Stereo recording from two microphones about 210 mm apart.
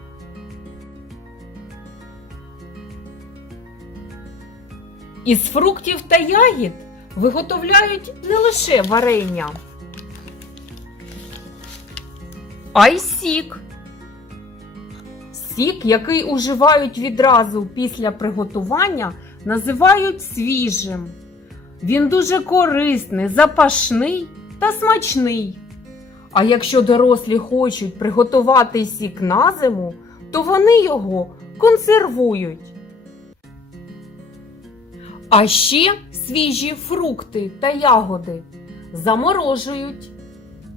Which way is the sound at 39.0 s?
25° left (ahead or behind).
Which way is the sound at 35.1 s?
30° left (ahead or behind).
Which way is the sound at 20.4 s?
15° left (ahead or behind).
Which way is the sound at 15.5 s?
15° left (ahead or behind).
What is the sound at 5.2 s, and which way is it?
A woman's voice, 35° left (ahead or behind).